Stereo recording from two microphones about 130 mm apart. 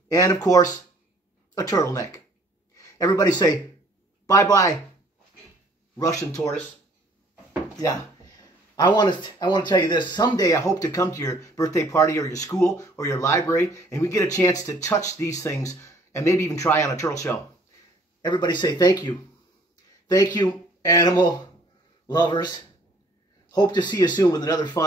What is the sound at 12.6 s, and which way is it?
Speech, 25° left (ahead or behind).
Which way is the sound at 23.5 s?
30° left (ahead or behind).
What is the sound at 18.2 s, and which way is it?
Speech, 35° left (ahead or behind).